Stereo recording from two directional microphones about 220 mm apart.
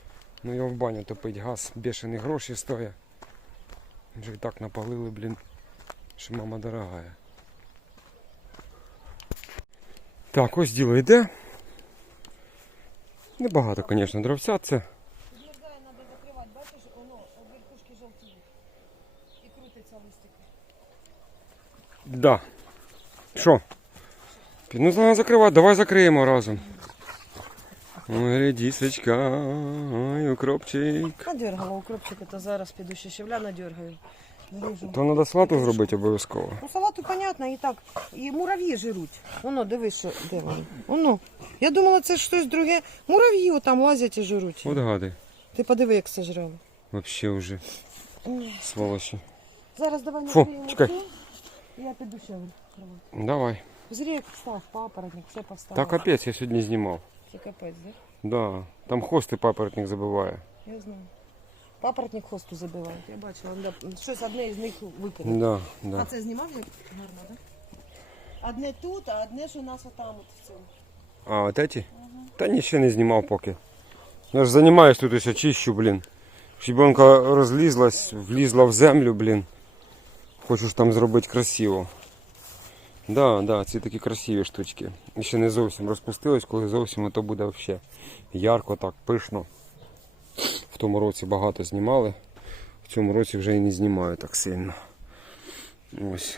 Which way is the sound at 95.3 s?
5° right (ahead or behind).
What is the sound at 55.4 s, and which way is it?
Speech, 5° left (ahead or behind).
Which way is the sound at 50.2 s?
10° left (ahead or behind).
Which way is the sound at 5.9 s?
15° left (ahead or behind).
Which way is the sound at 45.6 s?
50° right (ahead or behind).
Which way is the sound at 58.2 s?
10° right (ahead or behind).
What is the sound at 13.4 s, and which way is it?
Speech, 10° left (ahead or behind).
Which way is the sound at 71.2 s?
10° right (ahead or behind).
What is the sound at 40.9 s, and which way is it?
Speech, 40° right (ahead or behind).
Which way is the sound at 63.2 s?
50° right (ahead or behind).